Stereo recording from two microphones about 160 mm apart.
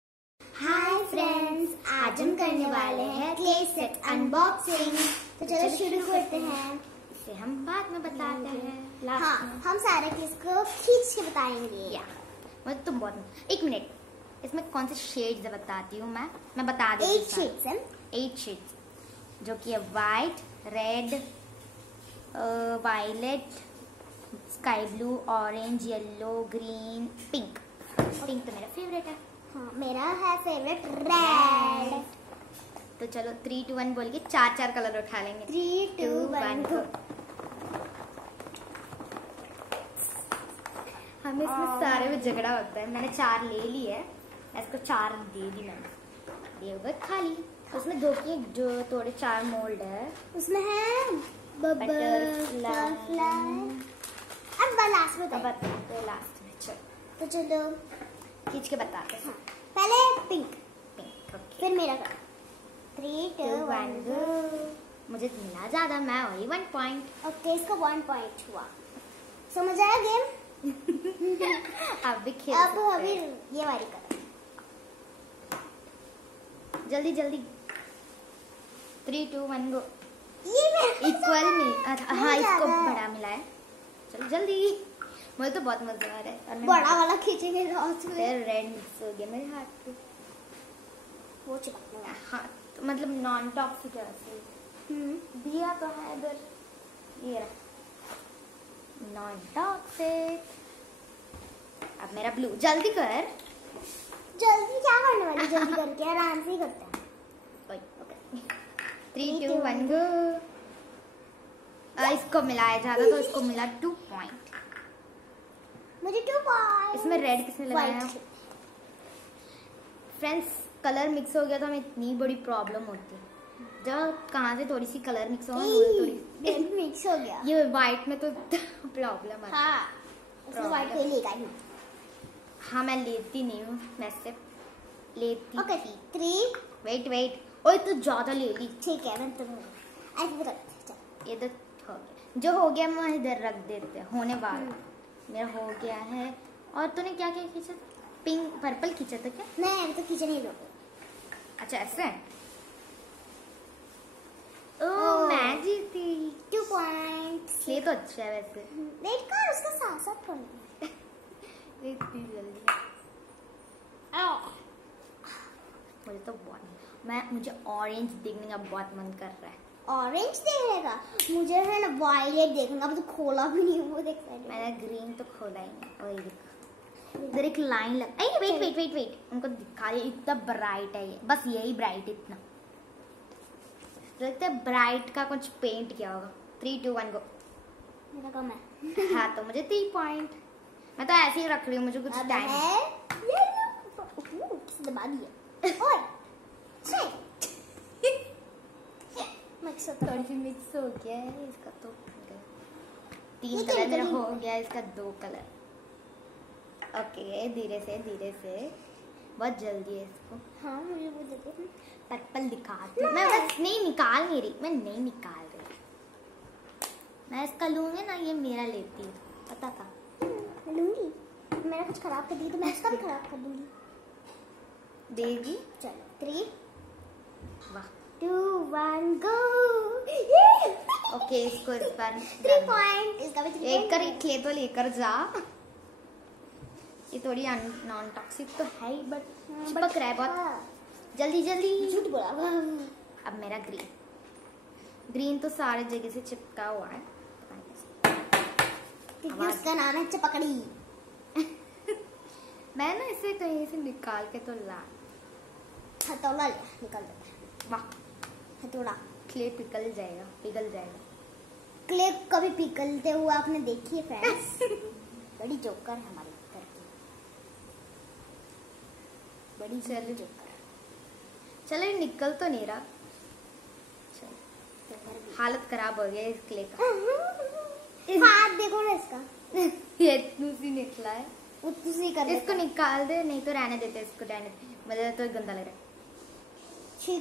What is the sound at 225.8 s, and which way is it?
A child's voice, 15° right (ahead or behind).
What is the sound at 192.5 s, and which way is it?
A child's voice, 20° right (ahead or behind).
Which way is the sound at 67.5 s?
20° right (ahead or behind).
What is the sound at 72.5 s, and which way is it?
A child's voice, 20° right (ahead or behind).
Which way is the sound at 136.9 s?
Centre (ahead or behind).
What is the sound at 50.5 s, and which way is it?
A child's voice, 10° right (ahead or behind).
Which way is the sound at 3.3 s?
20° right (ahead or behind).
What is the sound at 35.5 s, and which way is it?
A child's voice, 20° right (ahead or behind).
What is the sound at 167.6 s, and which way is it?
A child's voice, 5° left (ahead or behind).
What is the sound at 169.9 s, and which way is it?
A child's voice, 20° right (ahead or behind).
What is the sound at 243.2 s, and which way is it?
A woman's voice, centre (ahead or behind).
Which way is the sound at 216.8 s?
20° right (ahead or behind).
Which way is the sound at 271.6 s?
Centre (ahead or behind).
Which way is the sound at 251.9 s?
5° left (ahead or behind).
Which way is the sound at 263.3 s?
20° right (ahead or behind).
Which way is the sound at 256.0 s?
20° right (ahead or behind).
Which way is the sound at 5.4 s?
20° right (ahead or behind).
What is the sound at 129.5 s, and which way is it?
A child's voice, 20° right (ahead or behind).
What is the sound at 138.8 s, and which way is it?
A child's voice, 15° right (ahead or behind).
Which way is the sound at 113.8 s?
5° left (ahead or behind).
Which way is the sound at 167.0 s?
5° left (ahead or behind).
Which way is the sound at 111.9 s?
Centre (ahead or behind).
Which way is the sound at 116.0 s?
20° right (ahead or behind).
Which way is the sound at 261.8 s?
20° right (ahead or behind).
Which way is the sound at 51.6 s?
Centre (ahead or behind).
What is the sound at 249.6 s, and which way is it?
A child's voice, 20° right (ahead or behind).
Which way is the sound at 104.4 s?
25° right (ahead or behind).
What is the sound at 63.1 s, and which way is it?
A child's voice, 15° right (ahead or behind).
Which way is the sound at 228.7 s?
15° right (ahead or behind).